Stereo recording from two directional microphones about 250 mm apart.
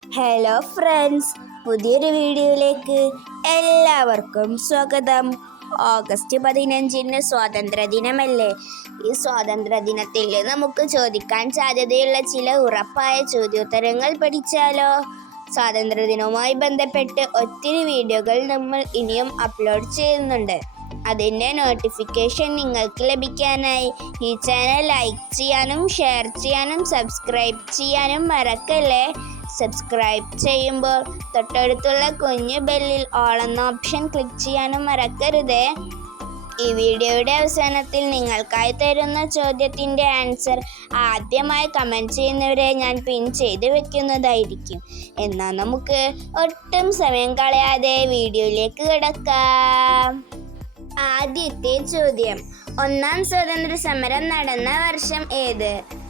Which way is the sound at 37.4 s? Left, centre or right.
Right.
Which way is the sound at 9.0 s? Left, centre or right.
Right.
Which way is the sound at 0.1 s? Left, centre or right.
Right.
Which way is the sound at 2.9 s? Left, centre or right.
Right.